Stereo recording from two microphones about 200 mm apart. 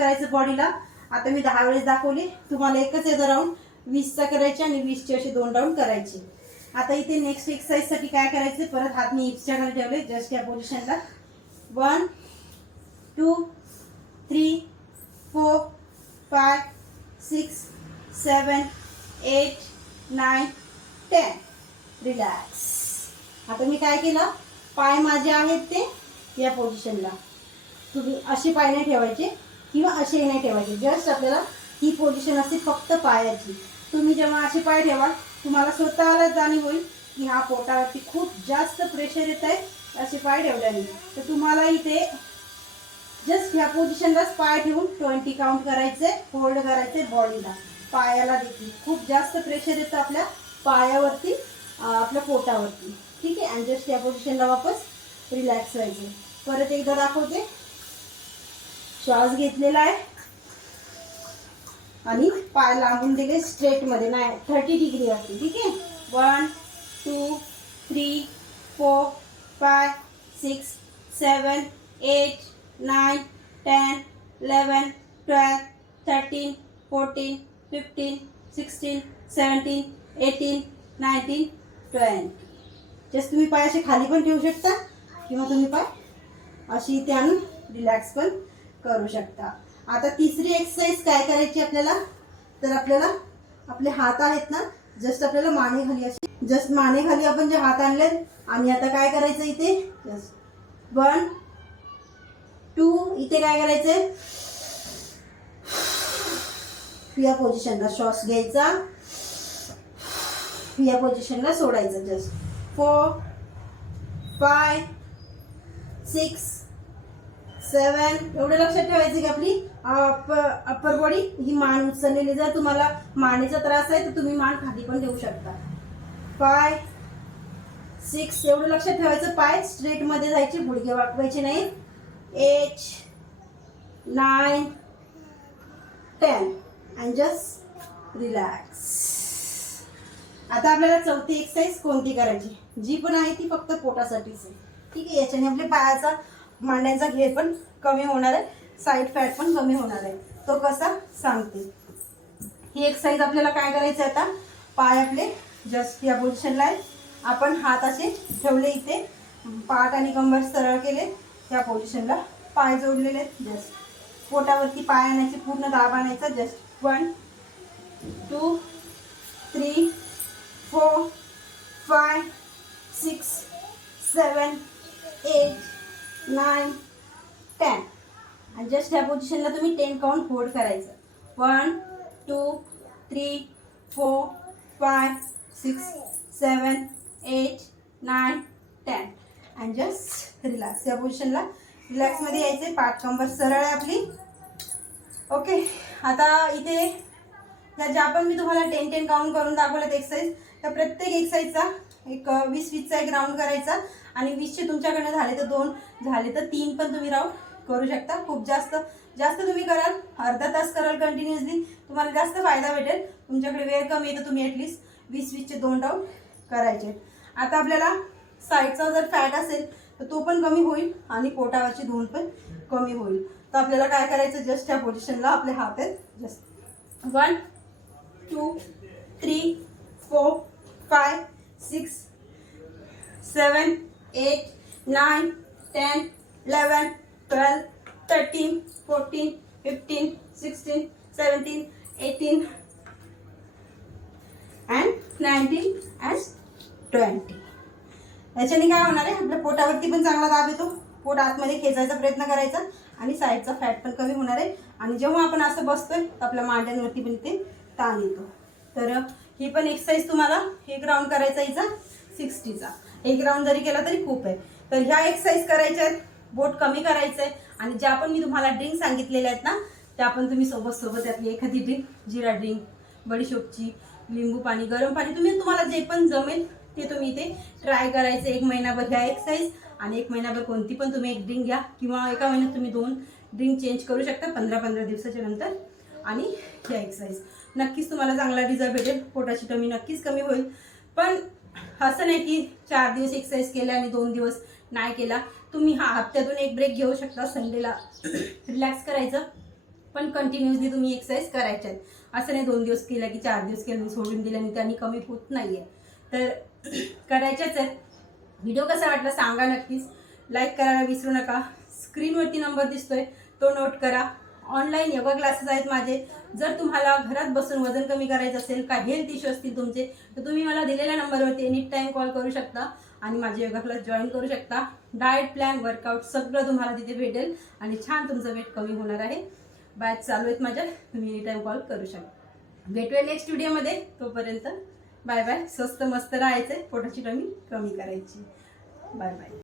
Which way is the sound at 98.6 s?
15° right (ahead or behind).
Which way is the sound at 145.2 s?
15° right (ahead or behind).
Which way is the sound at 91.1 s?
Centre (ahead or behind).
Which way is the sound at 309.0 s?
15° right (ahead or behind).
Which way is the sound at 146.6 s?
Centre (ahead or behind).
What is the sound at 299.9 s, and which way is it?
A woman's voice, 10° right (ahead or behind).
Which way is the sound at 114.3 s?
15° right (ahead or behind).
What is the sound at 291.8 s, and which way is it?
A woman's voice, centre (ahead or behind).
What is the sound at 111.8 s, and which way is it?
Speech, centre (ahead or behind).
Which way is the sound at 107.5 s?
15° right (ahead or behind).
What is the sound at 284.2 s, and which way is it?
Speech, 15° right (ahead or behind).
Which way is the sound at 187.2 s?
15° right (ahead or behind).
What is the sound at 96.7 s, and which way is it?
A woman's voice, 15° right (ahead or behind).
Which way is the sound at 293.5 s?
15° right (ahead or behind).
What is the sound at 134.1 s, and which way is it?
A woman's voice, 15° right (ahead or behind).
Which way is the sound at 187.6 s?
15° right (ahead or behind).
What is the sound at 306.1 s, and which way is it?
Speech, centre (ahead or behind).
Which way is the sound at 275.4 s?
Centre (ahead or behind).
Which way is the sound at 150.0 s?
15° right (ahead or behind).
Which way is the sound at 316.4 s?
15° right (ahead or behind).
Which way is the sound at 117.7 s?
15° right (ahead or behind).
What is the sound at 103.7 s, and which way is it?
A woman's voice, 15° right (ahead or behind).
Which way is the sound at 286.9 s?
Centre (ahead or behind).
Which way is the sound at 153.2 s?
Centre (ahead or behind).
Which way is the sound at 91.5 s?
15° right (ahead or behind).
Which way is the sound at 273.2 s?
15° right (ahead or behind).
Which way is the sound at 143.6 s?
Centre (ahead or behind).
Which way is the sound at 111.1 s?
15° right (ahead or behind).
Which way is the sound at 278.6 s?
Centre (ahead or behind).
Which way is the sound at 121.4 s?
15° right (ahead or behind).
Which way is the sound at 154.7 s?
15° right (ahead or behind).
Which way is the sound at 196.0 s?
15° right (ahead or behind).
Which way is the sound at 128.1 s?
15° right (ahead or behind).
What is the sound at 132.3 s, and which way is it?
A woman's voice, 15° right (ahead or behind).